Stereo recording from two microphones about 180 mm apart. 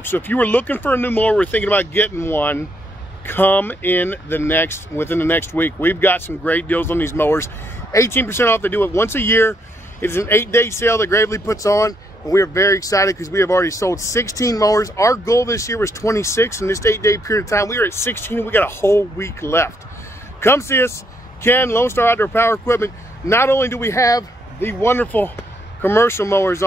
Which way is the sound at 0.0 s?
10° left (ahead or behind).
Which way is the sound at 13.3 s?
15° left (ahead or behind).